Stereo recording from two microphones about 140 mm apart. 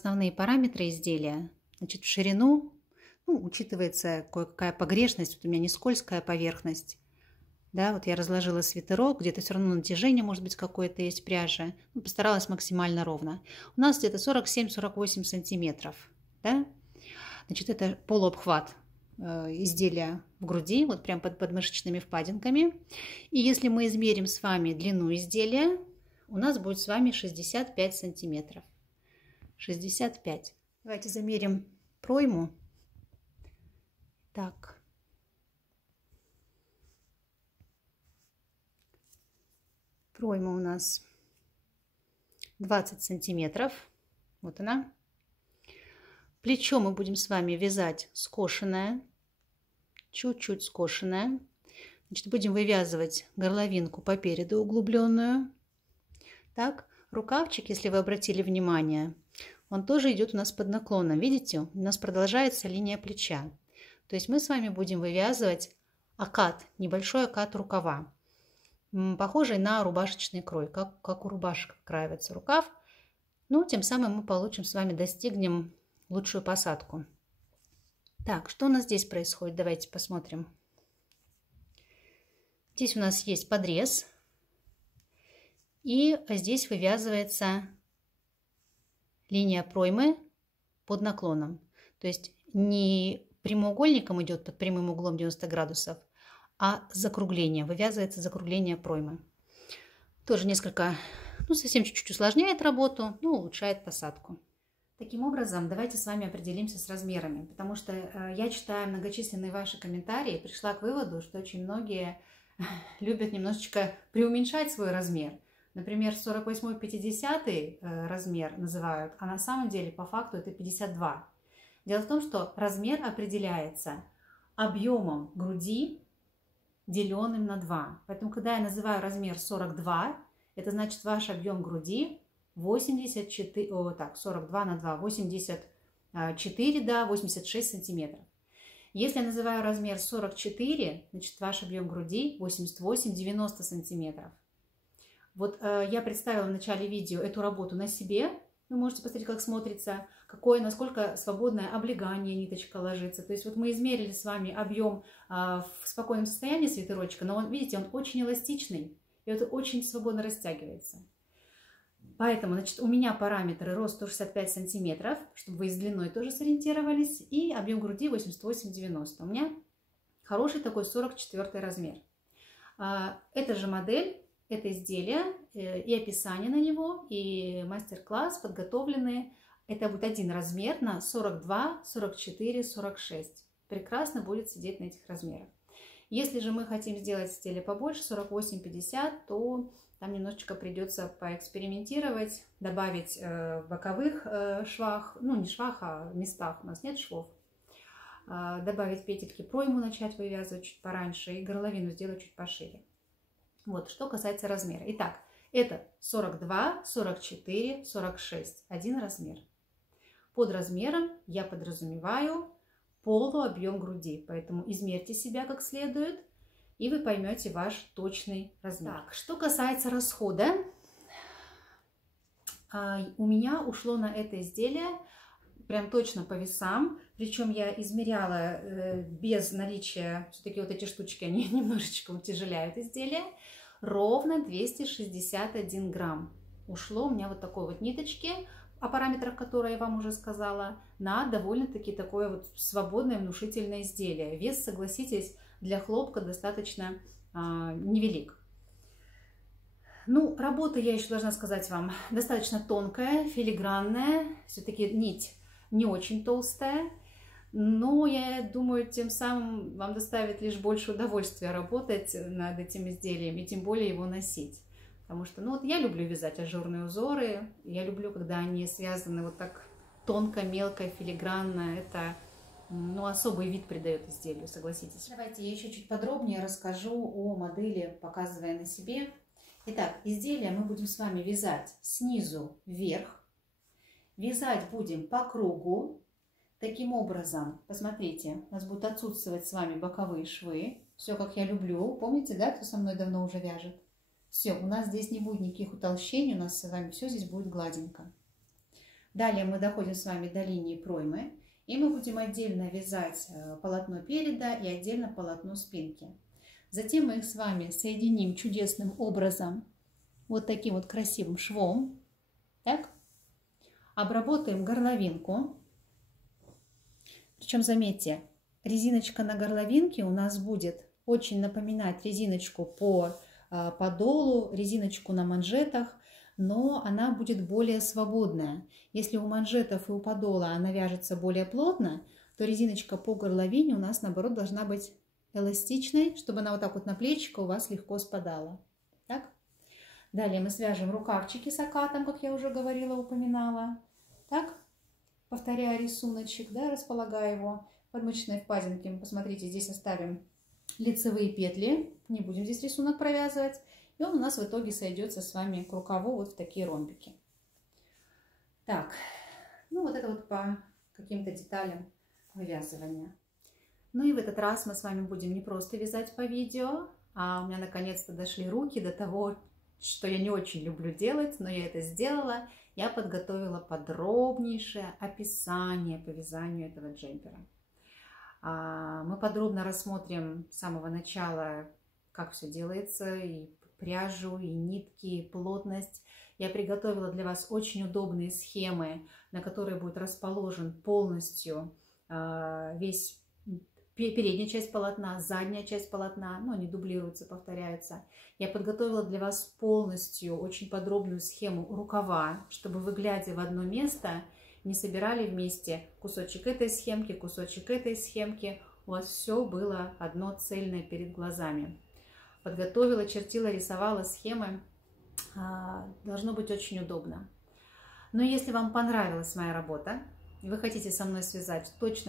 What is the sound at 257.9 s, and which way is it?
A woman's voice, 10° left (ahead or behind).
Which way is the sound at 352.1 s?
30° left (ahead or behind).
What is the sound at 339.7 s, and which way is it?
A woman's voice, 45° left (ahead or behind).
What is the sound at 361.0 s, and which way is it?
A woman's voice, 25° left (ahead or behind).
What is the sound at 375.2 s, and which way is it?
Speech, 15° left (ahead or behind).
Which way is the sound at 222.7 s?
10° left (ahead or behind).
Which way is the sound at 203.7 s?
10° left (ahead or behind).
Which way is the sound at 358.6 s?
30° left (ahead or behind).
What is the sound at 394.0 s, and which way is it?
Speech, 15° left (ahead or behind).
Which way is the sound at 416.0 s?
15° left (ahead or behind).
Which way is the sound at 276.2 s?
25° left (ahead or behind).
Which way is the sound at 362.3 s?
20° right (ahead or behind).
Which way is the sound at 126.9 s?
5° left (ahead or behind).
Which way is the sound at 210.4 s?
10° left (ahead or behind).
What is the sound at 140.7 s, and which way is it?
Speech, 10° left (ahead or behind).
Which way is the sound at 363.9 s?
15° left (ahead or behind).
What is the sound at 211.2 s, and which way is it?
Speech, 10° left (ahead or behind).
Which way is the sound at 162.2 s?
10° left (ahead or behind).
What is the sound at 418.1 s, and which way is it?
Speech, 15° left (ahead or behind).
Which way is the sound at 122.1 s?
10° left (ahead or behind).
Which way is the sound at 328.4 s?
50° left (ahead or behind).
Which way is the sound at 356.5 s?
35° left (ahead or behind).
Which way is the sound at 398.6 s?
15° left (ahead or behind).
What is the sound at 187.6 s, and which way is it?
Speech, 5° left (ahead or behind).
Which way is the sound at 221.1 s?
10° right (ahead or behind).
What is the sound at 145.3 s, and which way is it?
Speech, 10° left (ahead or behind).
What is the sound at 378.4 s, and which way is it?
Speech, 15° left (ahead or behind).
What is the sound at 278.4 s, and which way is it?
A woman's voice, 25° left (ahead or behind).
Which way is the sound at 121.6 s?
10° left (ahead or behind).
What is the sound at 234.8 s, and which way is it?
Speech, 10° left (ahead or behind).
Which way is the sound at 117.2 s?
5° left (ahead or behind).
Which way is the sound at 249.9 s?
10° left (ahead or behind).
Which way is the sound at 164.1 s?
10° left (ahead or behind).